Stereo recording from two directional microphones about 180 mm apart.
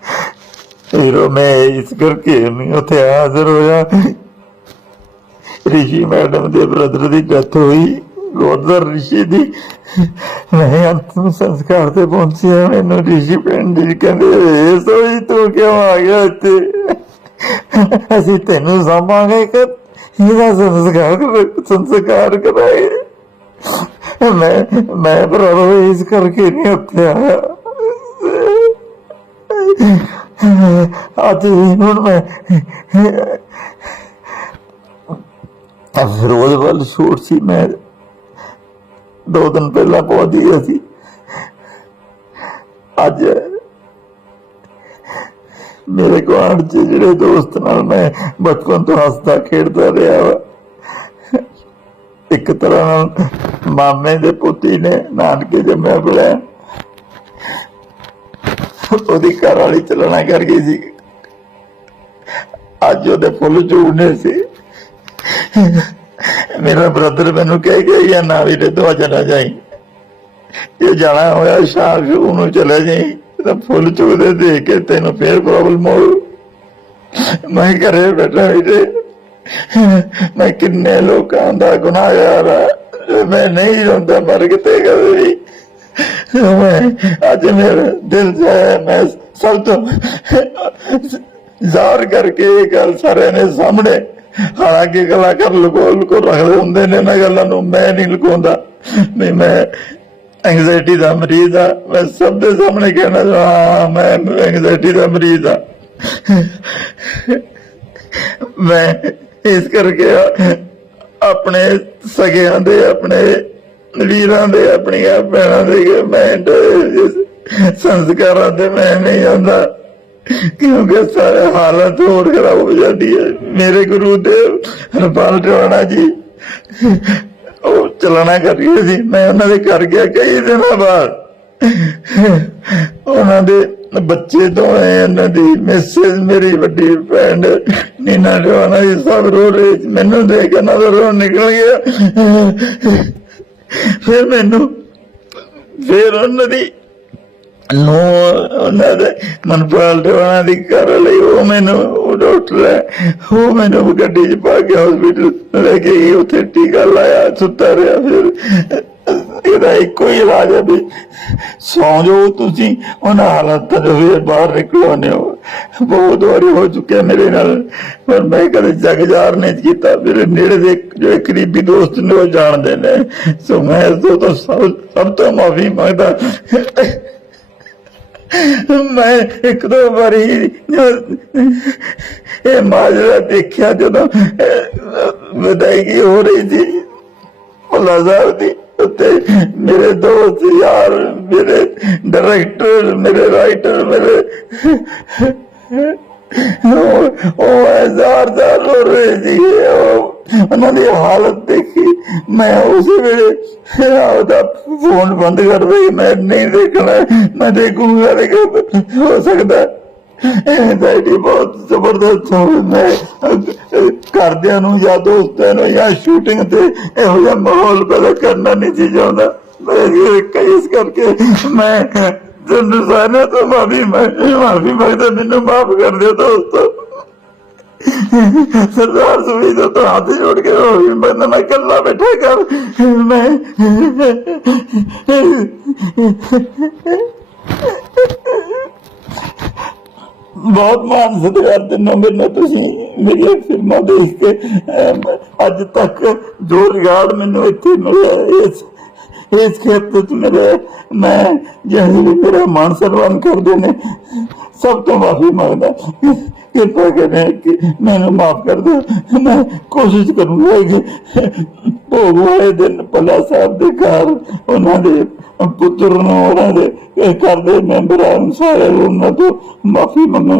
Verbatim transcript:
Hero ਮੈਂ ਇਸ ਕਰਕੇ ਨਹੀਂ ਉੱਥੇ ਹਾਜ਼ਰ ਹੋਇਆ। ਰਿਸ਼ੀ ਮੈਡਮ ਦੇ ਬ੍ਰਦਰ ਦੀ ਡੈਥ ਹੋਈ, ਗੋਦਰ ਰਿਸ਼ੀ ਦੀ। ਮੈਂ ਅੰਤਿਮ ਸੰਸਕਾਰ ਤੇ ਪਹੁੰਚਿਆ, ਮੈਨੂੰ ਰਿਸ਼ੀ ਪਿੰਡ ਜੀ ਕਹਿੰਦੇ ਸੋਈ ਤੂੰ ਕਿਉਂ ਆ ਗਿਆ ਇੱਥੇ, ਅਸੀਂ ਤੈਨੂੰ ਸਾਂਭਾਂਗੇ ਕਿ ਇਹਦਾ ਸੰਸਕਾਰ ਸੰਸਕਾਰ ਕਰਾਏ। ਮੈਂ ਮੈਂ ਭਰਾਵਾ ਇਸ ਕਰਕੇ ਨਹੀਂ ਉੱਥੇ ਆਇਆ। ਅੱਜ ਹੁਣ ਮੈਂ ਫਿਰੋਜ਼ਪੁਰ ਸ਼ੂਟ ਸੀ, ਮੈਂ ਦੋ ਦਿਨ ਪਹਿਲਾਂ ਪਹੁੰਚ ਗਿਆ ਸੀ। ਅੱਜ ਮੇਰੇ ਗੁਆਂਢ ਚ ਜਿਹੜੇ ਦੋਸਤ ਨਾਲ ਮੈਂ ਬਚਪਨ ਤੋਂ ਹੱਸਦਾ ਖੇਡਦਾ ਰਿਹਾ ਵਾ, ਇੱਕ ਤਰ੍ਹਾਂ ਨਾਲ ਮਾਮੇ ਦੇ ਪੁੱਤੀ ਨੇ ਨਾਨਕੇ ਜੰਮਿਆ ਬੁਲਾਇਆ, ਉਹਦੀ ਘਰ ਵਾਲੀ ਚਲਣਾ ਕਰ ਗਈ ਸੀ। ਅੱਜ ਉਹਦੇ ਫੁੱਲ ਝੂੜਨੇ ਸੀ। ਮੇਰਾ ਬ੍ਰਦਰ ਮੈਨੂੰ ਕਹਿ ਕੇ ਗਿਆ ਨਾ ਵੀਰੇ ਤੂੰ ਅੱਜ ਨਾ ਜਾਈ, ਜੇ ਜਾਣਾ ਹੋਇਆ ਸ਼ਾਮ ਨੂੰ ਚਲੇ ਜਾਈ, ਤਾਂ ਫੁੱਲ ਝੂੜਦੇ ਦੇਖ ਕੇ ਤੈਨੂੰ ਫੇਰ ਪ੍ਰੋਬਲਮ ਹੋਊ। ਮੈਂ ਘਰੇ ਬੈਠਾ ਵੀਰੇ, ਮੈਂ ਕਿੰਨੇ ਲੋਕਾਂ ਦਾ ਗੁਨਾਹਗਾਰ ਆ, ਮੈਂ ਨਹੀਂ ਰੋਂਦਾ ਮਰ ਕਿਤੇ ਕਦੇ। ਅੱਜ ਮੇਰਾ ਦਿਲ ਜਾਇਆ, ਮੈਂ ਸਭ ਤੋਂ ਜ਼ਾਹਰ ਕਰਕੇ ਇਹ ਗੱਲ ਸਾਰਿਆਂ ਨੇ ਸਾਹਮਣੇ, ਹਾਲਾਂਕਿ ਕਲਾਕਾਰ ਲੁਕੋ ਲੁਕੋ ਰੱਖਦੇ ਹੁੰਦੇ ਨੇ ਇਹਨਾਂ ਗੱਲਾਂ ਨੂੰ, ਮੈਂ ਨਹੀਂ ਲੁਕਾਉਂਦਾ। ਨਹੀਂ, ਮੈਂ ਐਂਗਜ਼ਾਇਟੀ ਦਾ ਮਰੀਜ਼ ਆ, ਮੈਂ ਸਭ ਦੇ ਸਾਹਮਣੇ ਕਹਿਣਾ ਹਾਂ ਮੈਂ ਐਂਗਜ਼ਾਇਟੀ ਦਾ ਮਰੀਜ਼ ਆ। ਮੈਂ ਇਸ ਕਰਕੇ ਆਪਣੇ ਸਗਿਆਂ ਦੇ, ਆਪਣੇ ਵੀਰਾਂ ਦੇ, ਆਪਣੀਆਂ ਭੈਣਾਂ ਦੇ ਮੈਂ ਸੰਸਕਾਰਾਂ ਤੇ ਮੈਂ ਨਹੀਂ ਆਉਂਦਾ, ਕਿਉਂਕਿ ਸਾਰੇ ਹਾਲਤ ਹੋਰ ਖਰਾਬ ਹੋ ਜਾਂਦੀ ਹੈ। ਮੇਰੇ ਗੁਰੂ ਦੇਵ ਹਰਪਾਲ ਟਵਾਣਾ ਜੀ ਉਹ ਚਲਣਾ ਕਰ ਗਏ ਸੀ, ਮੈਂ ਉਹਨਾਂ ਦੇ ਘਰ ਗਿਆ ਕਈ ਦਿਨਾਂ ਬਾਅਦ। ਉਹਨਾਂ ਦੇ ਬੱਚੇ ਤੋਂ ਹੈ, ਉਹਨਾਂ ਦੀ ਮਿਸਿਸ, ਮੇਰੀ ਵੱਡੀ ਭੈਣ ਨੀਨਾ ਟਵਾਣਾ ਜੀ ਸਭ ਰੋ ਰਹੇ, ਮੈਨੂੰ ਦੇਖ ਉਹਨਾਂ ਦਾ ਰੋ ਨਿਕਲ ਗਿਆ। ਫਿਰ ਮੈਨੂੰ ਫਿਰ ਉਹਨਾਂ ਦੀ ਨੂੰ ਉਹਨਾਂ ਦੇ ਮਨਪਾਲ ਟਵਾਣਾ ਦੀ ਘਰ ਲਈ ਉਹ ਮੈਨੂੰ ਉਹ ਡਾਕਟਰ ਹੈ, ਉਹ ਮੈਨੂੰ ਗੱਡੀ ਚ ਪਾ ਕੇ ਹੌਸਪੀਟਲ ਲੈ ਕੇ ਗਈ, ਉੱਥੇ ਟੀਕਾ ਲਾਇਆ, ਸੁੱਤਾ ਰਿਹਾ। ਫਿਰ ਇਹਦਾ ਇੱਕੋ ਹੀ ਇਲਾਜ ਹੈ ਵੀ ਸੌਂ ਜਾਓ ਤੁਸੀਂ, ਉਹਨਾਂ ਹਾਲਾਤਾਂ ਤੋਂ ਫਿਰ ਬਾਹਰ ਨਿਕਲਵਾਉਂਦੇ ਹੋ। ਬਹੁਤ ਵਾਰੀ ਹੋ ਚੁੱਕਿਆ ਮੇਰੇ ਨਾਲ, ਪਰ ਮੈਂ ਕਦੇ ਜਗਜ਼ਾਰ ਨਹੀਂ ਕੀਤਾ। ਮੇਰੇ ਨੇੜੇ ਦੇ ਜਿਹੜੇ ਕਰੀਬੀ ਦੋਸਤ ਨੇ ਉਹ ਜਾਣਦੇ ਨੇ, ਸੋ ਮੈਂ ਇਸ ਤੋਂ ਸਭ ਸਭ ਤੋਂ ਮਾਫੀ ਮੰਗਦਾ। ਮੈਂ ਇੱਕ ਦੋ ਵਾਰੀ ਇਹ ਮਾਜਰਾ ਦੇਖਿਆ ਜਦੋਂ ਵਿਦਾਇਗੀ ਹੋ ਰਹੀ ਸੀ ਭੁੱਲਾ ਸਾਹਿਬ ਦੀ, ਉੱਤੇ ਮੇਰੇ ਦੋਸਤ ਯਾਰ, ਮੇਰੇ ਡਾਇਰੈਕਟਰ, ਮੇਰੇ ਰਾਈਟਰ, ਮੇਰੇ ਉਹ ਹਜ਼ਾਰ ਹਜ਼ਾਰ ਰੋ ਰਹੇ ਸੀ। ਉਹਨਾਂ ਦੀ ਹਾਲਤ ਦੇਖੀ, ਮੈਂ ਉਸੇ ਵੇਲੇ ਉਹਦਾ ਫੋਨ ਬੰਦ ਕਰ ਰਹੀ, ਮੈਂ ਨਹੀਂ ਦੇਖਣਾ, ਮੈਂ ਦੇਖੂੰਗਾ ਹੋ ਸਕਦਾ ਐਂਜ਼ਾਇਟੀ ਬਹੁਤ ਜ਼ਬਰਦਸਤ ਹੋਵੇ। ਮੈਂ ਘਰਦਿਆਂ ਨੂੰ ਜਾਂ ਦੋਸਤਾਂ ਨੂੰ ਜਾਂ ਸ਼ੂਟਿੰਗ ਤੇ ਇਹੋ ਜਿਹਾ ਮਾਹੌਲ ਪੈਦਾ ਕਰਨਾ ਨਹੀਂ ਸੀ ਚਾਹੁੰਦਾ। ਇਸ ਕਰਕੇ ਮੈਂ ਤੁਹਾਨੂੰ ਸਾਰਿਆਂ ਤੋਂ ਮਾਫੀ ਮਾਫੀ ਮੰਗਦਾ, ਮੈਨੂੰ ਮਾਫ ਕਰ ਦਿਓ ਦੋਸਤੋ। ਸਰਦਾਰ ਸੁਵੀ ਤੋਂ ਤਾਂ ਹੱਥ ਜੋੜ ਕੇ ਮੈਂ ਮੈਂ ਇਕੱਲਾ ਬੈਠਾ ਕਰ, ਮੈਂ ਬਹੁਤ ਮਾਣ ਸਤਿਕਾਰ ਦਿੰਦਾ ਮੈਨੂੰ। ਤੁਸੀਂ ਮੇਰੀਆਂ ਫਿਲਮਾਂ ਦੇਖ ਕੇ ਅੱਜ ਤੱਕ ਜੋ ਰਿਕਾਰਡ ਮੈਨੂੰ ਇੱਥੇ ਮਿਲਿਆ, ਇਸ ਇਸ ਖੇਤਰ ਚ ਮਿਲਿਆ, ਮੈਂ ਜਿਹੇ ਵੀ ਮੇਰਾ ਮਾਣ ਸਨਮਾਨ ਕਰਦੇ ਨੇ ਸਭ ਤੋਂ ਮਾਫੀ ਮੰਗਦਾ। ਕਿਰਪਾ ਕਰੇ ਕਿ ਮੈਨੂੰ ਮਾਫ ਕਰ ਦਿਓ। ਮੈਂ ਕੋਸ਼ਿਸ਼ ਕਰੂੰਗਾ ਕਿ ਭੋਗ ਵਾਲੇ ਦਿਨ ਭੱਲਾ ਸਾਹਿਬ ਦੇ ਘਰ ਉਹਨਾਂ ਦੇ ਪੁੱਤਰ ਨੂੰ, ਉਹਨਾਂ ਦੇ ਘਰ ਦੇ ਮੈਂਬਰਾਂ ਨੂੰ, ਸਾਰੇ ਉਹਨਾਂ ਤੋਂ ਮਾਫੀ ਮੰਗਾਂ।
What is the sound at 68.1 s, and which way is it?
Speech, 20° left (ahead or behind).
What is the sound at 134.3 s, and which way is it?
A man's voice, 20° left (ahead or behind).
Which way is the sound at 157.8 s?
20° left (ahead or behind).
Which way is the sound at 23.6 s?
20° left (ahead or behind).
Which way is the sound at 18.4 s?
20° left (ahead or behind).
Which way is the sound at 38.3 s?
20° left (ahead or behind).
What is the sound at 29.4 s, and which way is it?
Wail, 20° left (ahead or behind).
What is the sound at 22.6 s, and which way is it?
Music, 20° left (ahead or behind).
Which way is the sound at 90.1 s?
25° left (ahead or behind).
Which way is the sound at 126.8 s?
20° left (ahead or behind).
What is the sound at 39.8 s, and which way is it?
A man's voice, 15° left (ahead or behind).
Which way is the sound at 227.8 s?
20° left (ahead or behind).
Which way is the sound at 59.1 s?
15° left (ahead or behind).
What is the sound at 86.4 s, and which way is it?
Speech, 15° left (ahead or behind).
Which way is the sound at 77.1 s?
25° left (ahead or behind).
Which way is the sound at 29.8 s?
20° left (ahead or behind).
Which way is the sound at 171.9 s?
15° left (ahead or behind).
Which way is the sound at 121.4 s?
20° left (ahead or behind).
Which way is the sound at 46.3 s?
15° left (ahead or behind).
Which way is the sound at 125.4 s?
15° left (ahead or behind).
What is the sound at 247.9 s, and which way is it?
Dog, 20° left (ahead or behind).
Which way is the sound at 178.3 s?
20° left (ahead or behind).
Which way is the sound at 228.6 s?
20° left (ahead or behind).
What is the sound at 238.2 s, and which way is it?
Dog, 20° left (ahead or behind).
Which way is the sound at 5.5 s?
15° left (ahead or behind).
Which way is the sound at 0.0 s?
15° left (ahead or behind).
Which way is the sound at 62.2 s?
20° left (ahead or behind).